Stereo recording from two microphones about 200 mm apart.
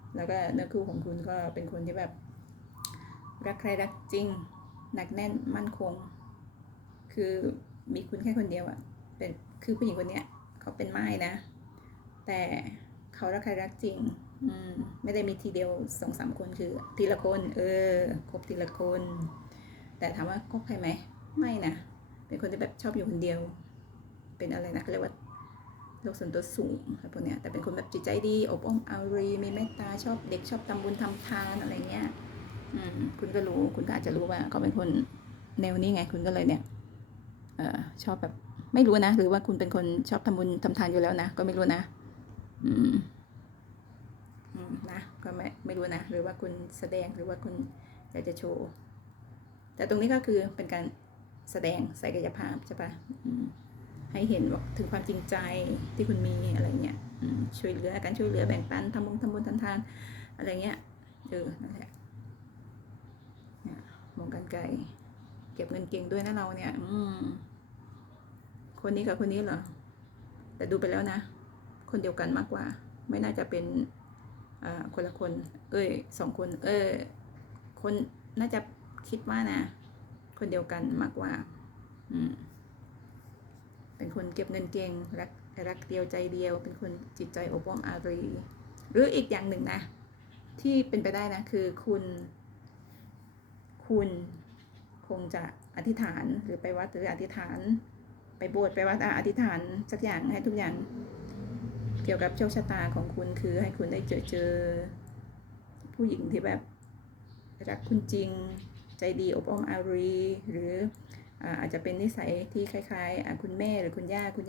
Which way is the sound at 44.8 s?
60° left (ahead or behind).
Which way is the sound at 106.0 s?
55° left (ahead or behind).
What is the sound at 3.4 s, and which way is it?
A woman's voice, 50° left (ahead or behind).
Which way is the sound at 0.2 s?
50° left (ahead or behind).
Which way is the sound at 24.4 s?
55° left (ahead or behind).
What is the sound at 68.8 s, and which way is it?
Speech, 60° left (ahead or behind).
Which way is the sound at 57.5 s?
60° left (ahead or behind).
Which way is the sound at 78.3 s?
60° left (ahead or behind).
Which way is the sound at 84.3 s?
60° left (ahead or behind).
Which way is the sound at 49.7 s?
60° left (ahead or behind).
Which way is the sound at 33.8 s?
50° left (ahead or behind).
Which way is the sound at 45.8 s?
55° left (ahead or behind).